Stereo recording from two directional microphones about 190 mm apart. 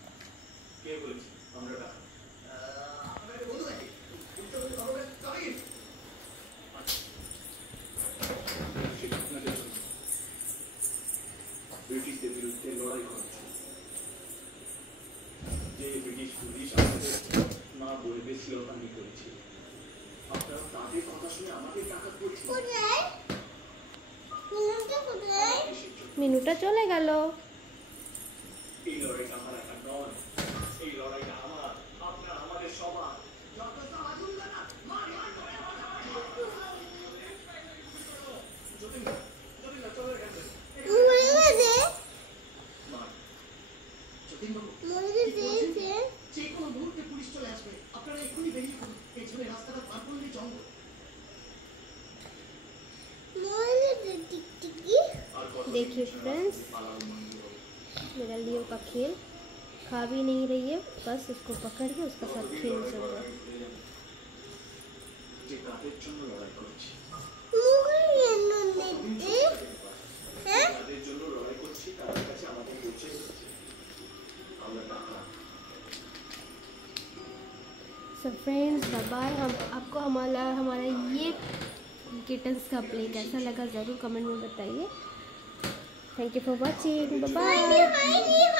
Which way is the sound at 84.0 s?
5° right (ahead or behind).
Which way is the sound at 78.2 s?
5° right (ahead or behind).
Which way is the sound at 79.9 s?
Centre (ahead or behind).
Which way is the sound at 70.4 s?
65° right (ahead or behind).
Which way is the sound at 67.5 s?
75° right (ahead or behind).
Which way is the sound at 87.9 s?
75° right (ahead or behind).